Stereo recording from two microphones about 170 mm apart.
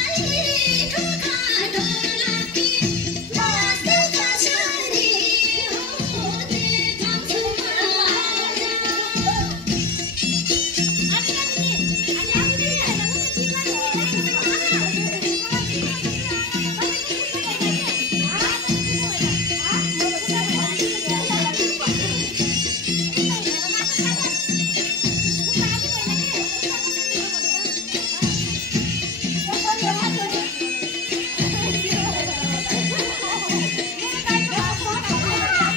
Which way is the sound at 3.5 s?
90° left.